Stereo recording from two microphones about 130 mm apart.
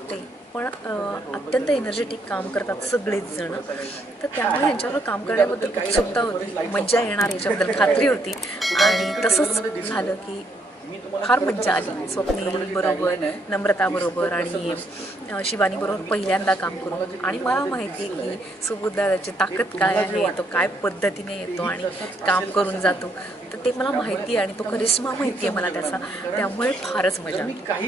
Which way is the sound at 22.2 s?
10° left (ahead or behind).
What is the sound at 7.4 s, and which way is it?
A man's voice, 10° left (ahead or behind).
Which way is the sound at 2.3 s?
10° left (ahead or behind).